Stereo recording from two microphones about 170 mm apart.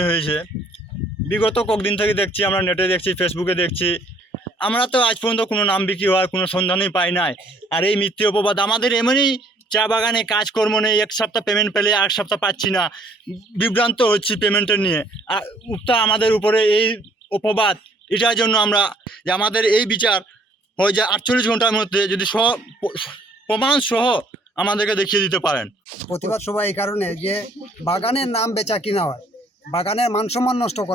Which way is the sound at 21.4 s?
25° left (ahead or behind).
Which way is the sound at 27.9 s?
35° left (ahead or behind).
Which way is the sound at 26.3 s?
15° left (ahead or behind).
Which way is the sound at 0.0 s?
30° left (ahead or behind).